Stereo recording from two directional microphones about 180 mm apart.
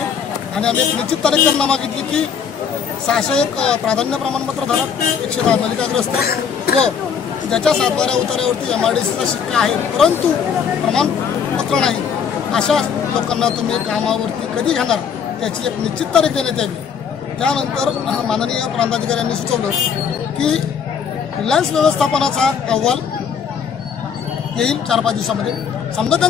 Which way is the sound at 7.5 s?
5° left (ahead or behind).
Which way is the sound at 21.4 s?
5° left (ahead or behind).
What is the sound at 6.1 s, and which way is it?
Speech, 60° left (ahead or behind).